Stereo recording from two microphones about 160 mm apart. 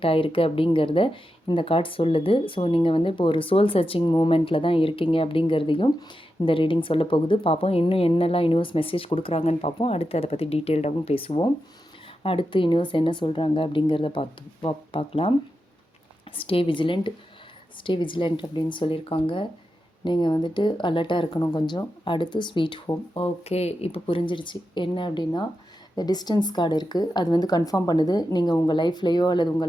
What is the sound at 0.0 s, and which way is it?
Speech, 35° left (ahead or behind).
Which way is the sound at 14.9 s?
35° left (ahead or behind).